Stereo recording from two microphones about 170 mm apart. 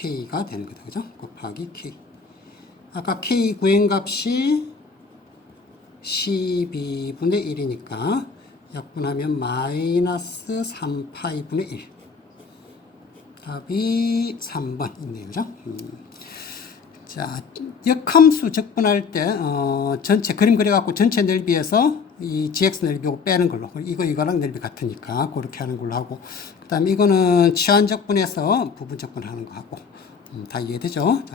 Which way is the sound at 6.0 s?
70° left (ahead or behind).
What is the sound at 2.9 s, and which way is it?
Speech, 65° left (ahead or behind).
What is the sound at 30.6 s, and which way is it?
Speech, 70° left (ahead or behind).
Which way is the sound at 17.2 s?
55° left (ahead or behind).